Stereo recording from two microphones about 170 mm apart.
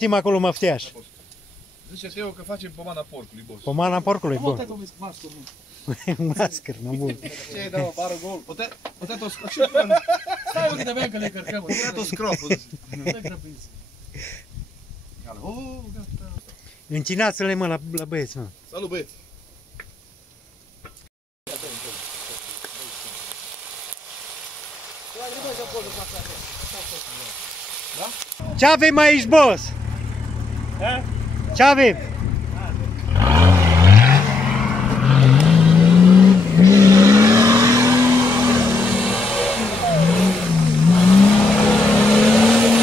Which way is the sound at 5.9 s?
5° left (ahead or behind).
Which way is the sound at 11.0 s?
15° left (ahead or behind).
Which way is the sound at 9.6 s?
5° left (ahead or behind).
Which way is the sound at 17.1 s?
10° left (ahead or behind).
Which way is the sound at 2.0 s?
Centre (ahead or behind).